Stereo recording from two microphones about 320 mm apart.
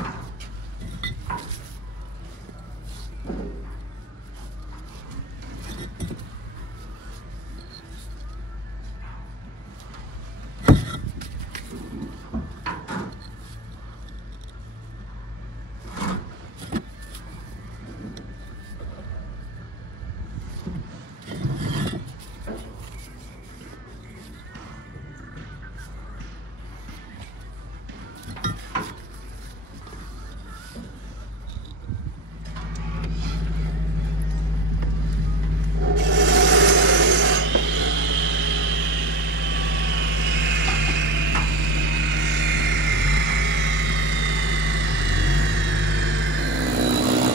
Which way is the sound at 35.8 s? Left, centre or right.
Right.